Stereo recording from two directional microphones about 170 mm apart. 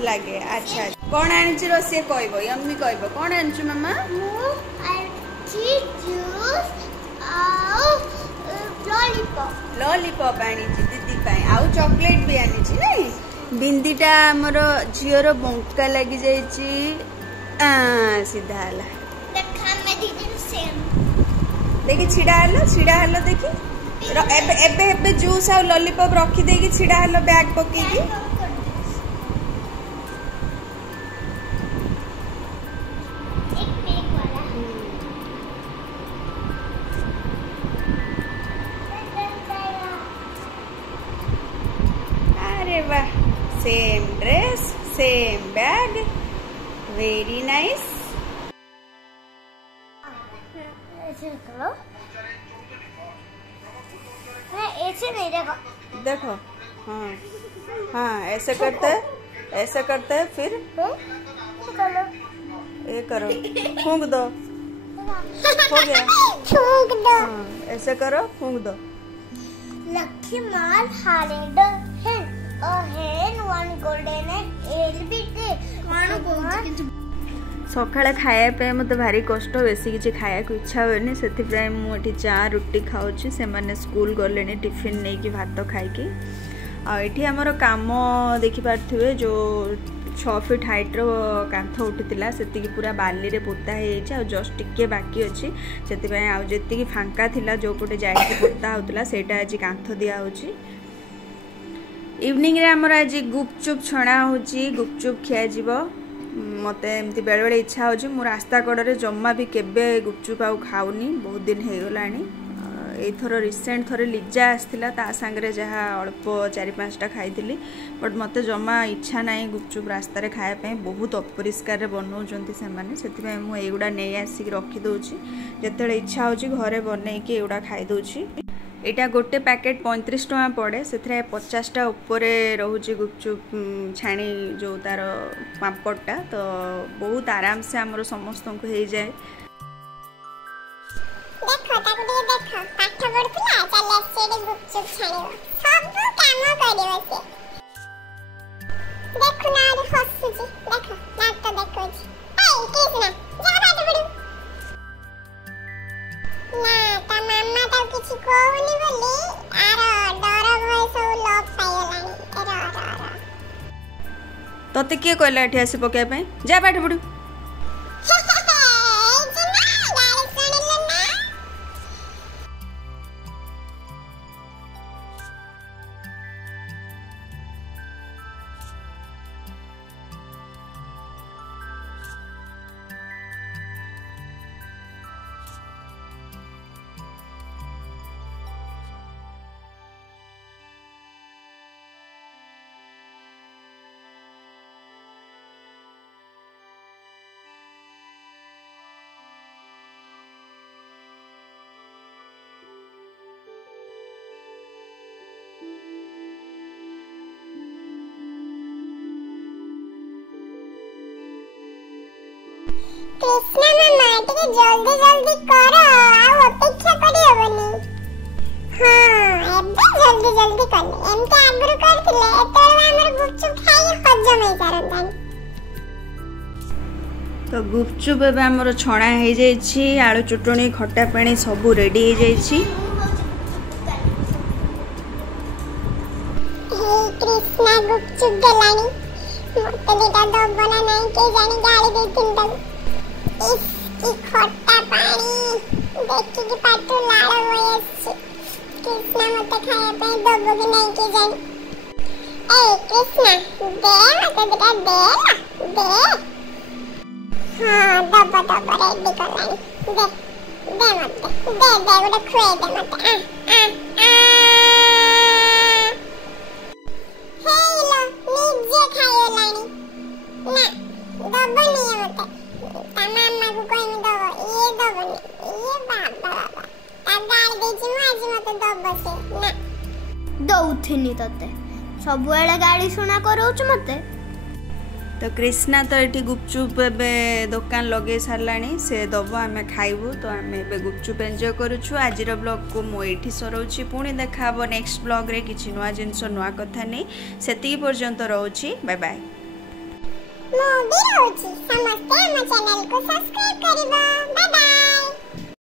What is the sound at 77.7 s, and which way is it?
A woman's voice, 15° left (ahead or behind).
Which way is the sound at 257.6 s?
15° left (ahead or behind).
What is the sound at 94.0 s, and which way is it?
A woman's voice, 10° left (ahead or behind).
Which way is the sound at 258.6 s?
10° left (ahead or behind).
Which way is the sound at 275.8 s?
15° left (ahead or behind).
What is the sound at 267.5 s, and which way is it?
Music, 15° left (ahead or behind).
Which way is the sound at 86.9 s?
10° left (ahead or behind).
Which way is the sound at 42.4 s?
10° right (ahead or behind).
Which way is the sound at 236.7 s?
15° left (ahead or behind).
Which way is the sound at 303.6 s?
5° left (ahead or behind).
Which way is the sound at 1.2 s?
15° right (ahead or behind).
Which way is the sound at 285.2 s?
15° left (ahead or behind).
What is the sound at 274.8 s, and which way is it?
A child's voice, 15° left (ahead or behind).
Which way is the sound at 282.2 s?
25° left (ahead or behind).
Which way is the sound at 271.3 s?
10° left (ahead or behind).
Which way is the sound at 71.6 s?
20° right (ahead or behind).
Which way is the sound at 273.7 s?
10° left (ahead or behind).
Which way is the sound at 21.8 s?
15° right (ahead or behind).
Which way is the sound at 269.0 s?
5° left (ahead or behind).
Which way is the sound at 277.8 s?
10° left (ahead or behind).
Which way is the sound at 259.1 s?
10° left (ahead or behind).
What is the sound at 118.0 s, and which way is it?
A woman's voice, 5° left (ahead or behind).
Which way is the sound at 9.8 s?
10° right (ahead or behind).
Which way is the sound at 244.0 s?
10° left (ahead or behind).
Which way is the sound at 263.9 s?
10° left (ahead or behind).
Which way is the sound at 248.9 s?
10° left (ahead or behind).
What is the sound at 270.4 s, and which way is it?
Music, 10° left (ahead or behind).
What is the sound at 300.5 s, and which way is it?
A child's voice, 10° left (ahead or behind).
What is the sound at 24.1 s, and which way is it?
A woman's voice, 15° right (ahead or behind).